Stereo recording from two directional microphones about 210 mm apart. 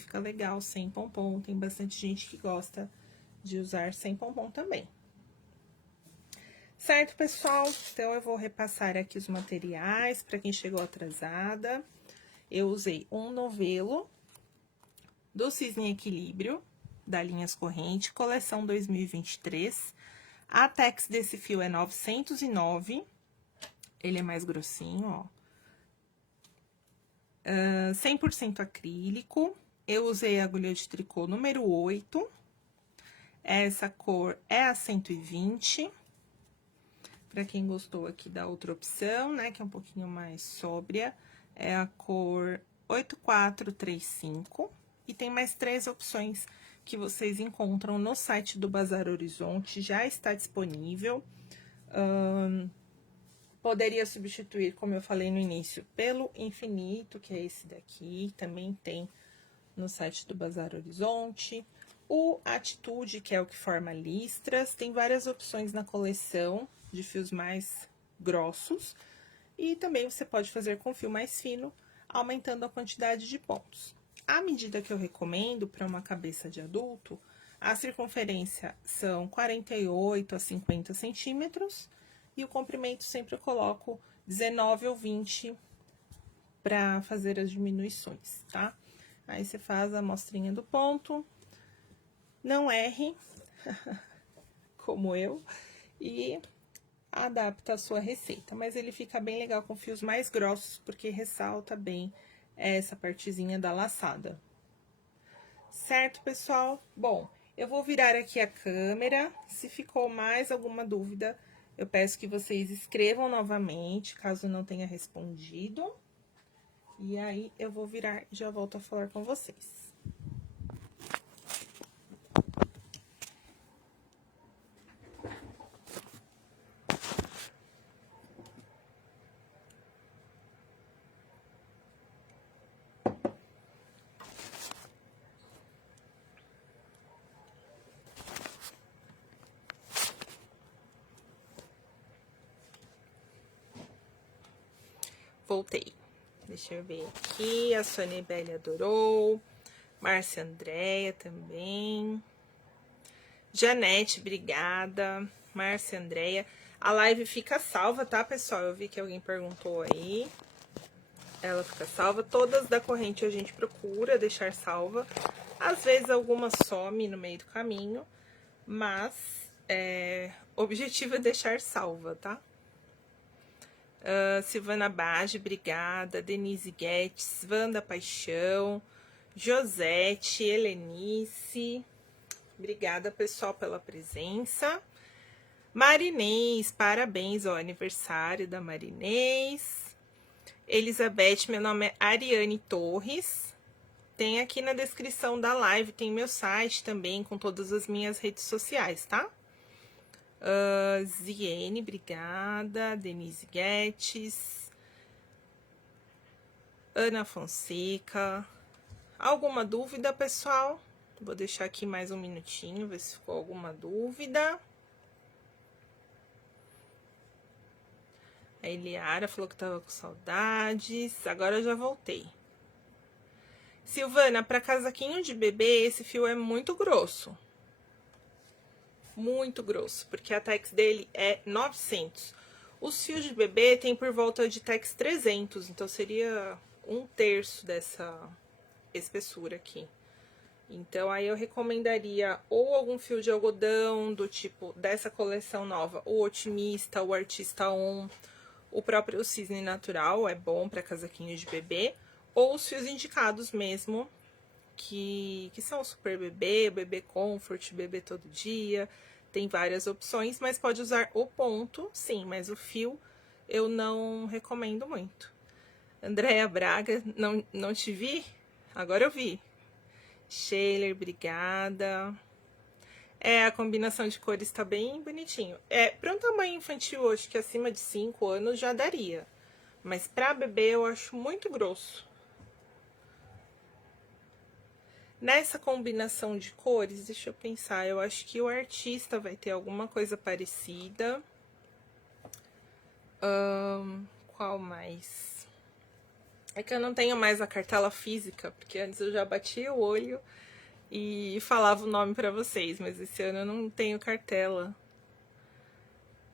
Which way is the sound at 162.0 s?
5° right (ahead or behind).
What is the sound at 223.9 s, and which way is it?
A woman's voice, centre (ahead or behind).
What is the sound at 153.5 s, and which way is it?
Speech, centre (ahead or behind).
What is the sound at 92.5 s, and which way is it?
A woman's voice, 40° left (ahead or behind).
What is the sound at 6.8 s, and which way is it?
Speech, 40° left (ahead or behind).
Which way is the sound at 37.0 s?
55° left (ahead or behind).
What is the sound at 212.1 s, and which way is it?
A woman's voice, 5° right (ahead or behind).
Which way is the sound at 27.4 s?
50° left (ahead or behind).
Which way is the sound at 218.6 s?
5° right (ahead or behind).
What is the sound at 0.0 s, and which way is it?
Speech, 45° left (ahead or behind).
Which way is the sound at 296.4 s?
Centre (ahead or behind).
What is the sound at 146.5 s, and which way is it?
Speech, 5° right (ahead or behind).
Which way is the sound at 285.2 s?
Centre (ahead or behind).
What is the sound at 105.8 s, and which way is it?
Speech, 35° left (ahead or behind).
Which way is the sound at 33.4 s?
50° left (ahead or behind).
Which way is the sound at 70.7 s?
35° left (ahead or behind).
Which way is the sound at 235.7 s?
5° right (ahead or behind).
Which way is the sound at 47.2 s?
45° left (ahead or behind).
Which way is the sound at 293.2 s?
Centre (ahead or behind).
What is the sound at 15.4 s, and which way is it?
Speech, 35° left (ahead or behind).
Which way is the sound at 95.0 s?
30° left (ahead or behind).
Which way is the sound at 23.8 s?
50° left (ahead or behind).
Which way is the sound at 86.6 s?
40° left (ahead or behind).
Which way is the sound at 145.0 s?
Centre (ahead or behind).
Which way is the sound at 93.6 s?
40° left (ahead or behind).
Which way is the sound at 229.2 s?
5° right (ahead or behind).